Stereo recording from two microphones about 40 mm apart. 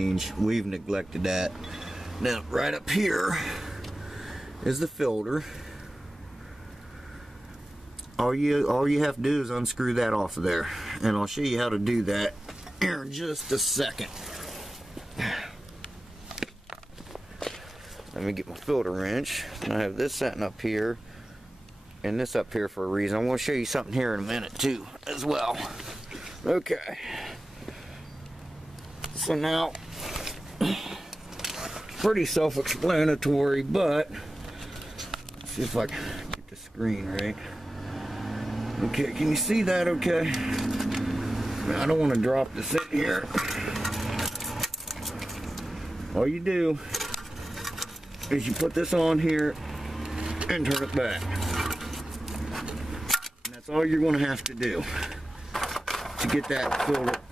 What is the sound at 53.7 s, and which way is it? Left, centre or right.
Speech, centre.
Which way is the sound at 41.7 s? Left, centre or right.
Centre.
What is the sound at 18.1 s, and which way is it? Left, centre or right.
Speech, centre.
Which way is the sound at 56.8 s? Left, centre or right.
Centre.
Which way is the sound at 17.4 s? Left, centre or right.
Centre.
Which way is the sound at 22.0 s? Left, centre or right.
Centre.